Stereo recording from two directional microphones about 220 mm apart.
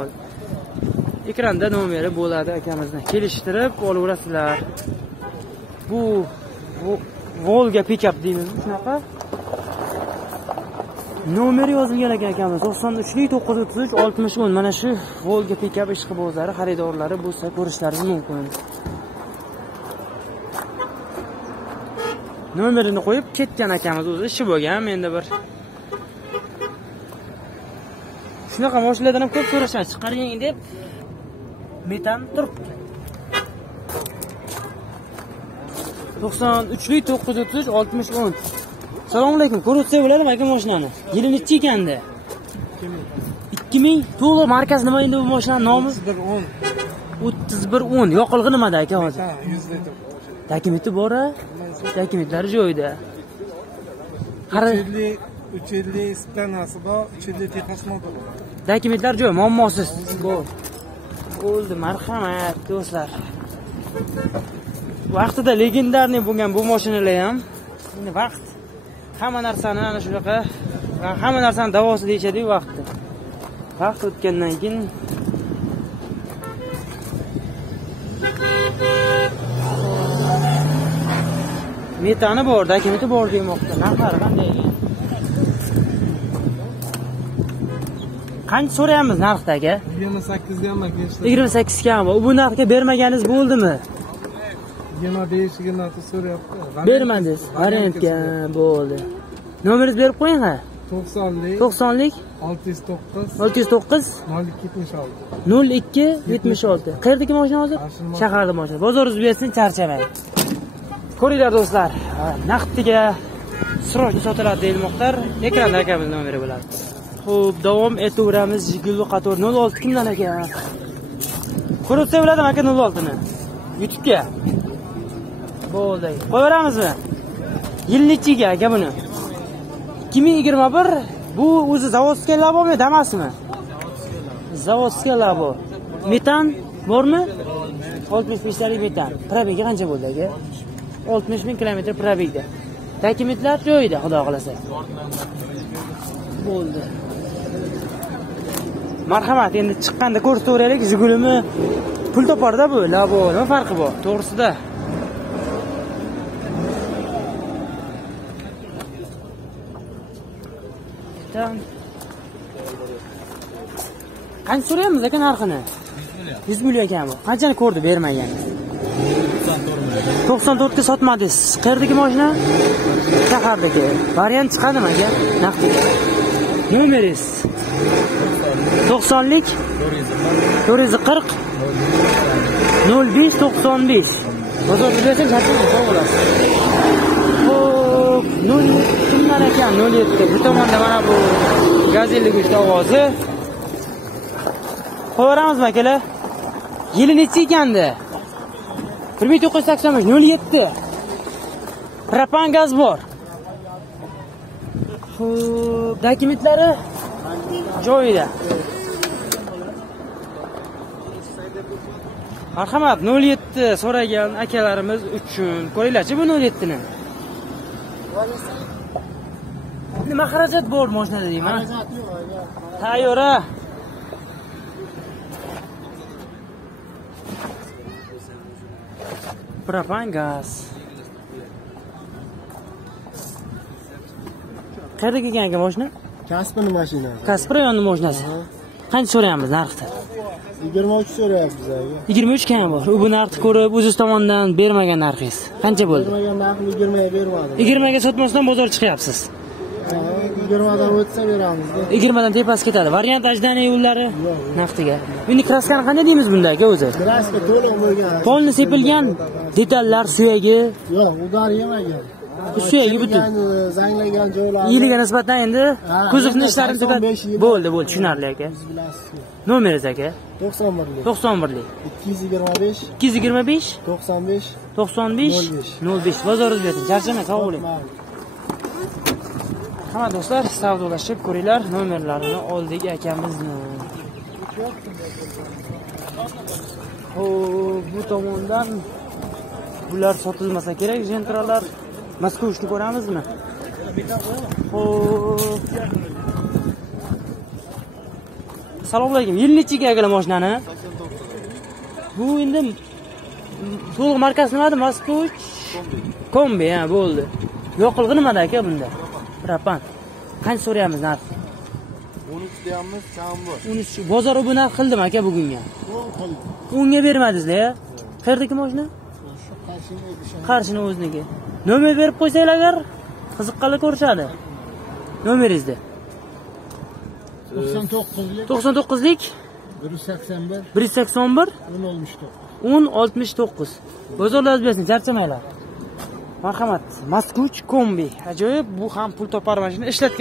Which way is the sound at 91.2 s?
5° right (ahead or behind).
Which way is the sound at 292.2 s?
15° right (ahead or behind).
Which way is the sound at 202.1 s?
Centre (ahead or behind).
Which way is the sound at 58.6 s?
10° right (ahead or behind).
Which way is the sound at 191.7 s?
20° left (ahead or behind).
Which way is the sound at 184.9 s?
45° right (ahead or behind).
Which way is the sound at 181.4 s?
50° right (ahead or behind).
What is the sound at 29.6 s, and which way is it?
Speech, centre (ahead or behind).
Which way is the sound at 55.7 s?
40° right (ahead or behind).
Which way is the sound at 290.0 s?
15° right (ahead or behind).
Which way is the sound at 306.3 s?
5° right (ahead or behind).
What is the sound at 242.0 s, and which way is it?
A man's voice, 30° right (ahead or behind).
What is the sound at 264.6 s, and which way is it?
Speech, 15° right (ahead or behind).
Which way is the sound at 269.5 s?
10° right (ahead or behind).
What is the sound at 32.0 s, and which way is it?
Speech, 10° left (ahead or behind).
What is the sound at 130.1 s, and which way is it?
A man's voice, 5° left (ahead or behind).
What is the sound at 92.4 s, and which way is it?
Speech, 15° right (ahead or behind).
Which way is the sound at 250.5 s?
40° left (ahead or behind).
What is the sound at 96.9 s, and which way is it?
Speech, 20° left (ahead or behind).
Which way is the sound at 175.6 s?
50° right (ahead or behind).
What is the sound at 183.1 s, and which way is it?
Speech, 5° right (ahead or behind).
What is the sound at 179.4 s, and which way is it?
Speech, 50° right (ahead or behind).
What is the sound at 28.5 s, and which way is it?
Speech, 15° right (ahead or behind).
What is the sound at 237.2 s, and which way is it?
A man's voice, 20° right (ahead or behind).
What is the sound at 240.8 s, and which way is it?
Speech, 35° left (ahead or behind).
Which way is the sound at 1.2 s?
Centre (ahead or behind).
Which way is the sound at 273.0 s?
5° right (ahead or behind).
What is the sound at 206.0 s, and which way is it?
Speech, 15° left (ahead or behind).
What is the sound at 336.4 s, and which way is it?
A man's voice, 10° left (ahead or behind).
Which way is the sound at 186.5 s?
25° right (ahead or behind).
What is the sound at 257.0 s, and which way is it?
Speech, 45° left (ahead or behind).